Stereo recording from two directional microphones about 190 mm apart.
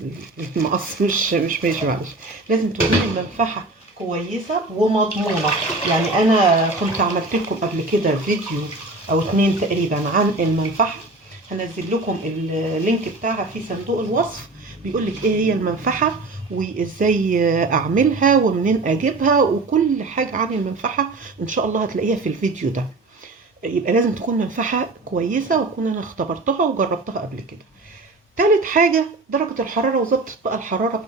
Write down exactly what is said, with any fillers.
مقص مش مش ماشي معلش. لازم تكون المنفعه كويسه ومضمونه. يعني انا كنت عملت لكم قبل كده فيديو او اتنين تقريبا عن المنفعه، هنزل لكم اللينك بتاعها في صندوق الوصف، بيقول لك ايه هي المنفعه وازاي اعملها ومنين اجيبها وكل حاجه عن المنفعه ان شاء الله هتلاقيها في الفيديو ده. يبقى لازم تكون منفعه كويسه واكون انا اختبرتها وجربتها قبل كده. تالت حاجه درجه الحراره وظبط بقى الحراره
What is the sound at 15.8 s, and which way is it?
Speech, 45° right (ahead or behind).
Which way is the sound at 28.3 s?
45° right (ahead or behind).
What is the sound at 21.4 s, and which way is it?
Speech, 45° right (ahead or behind).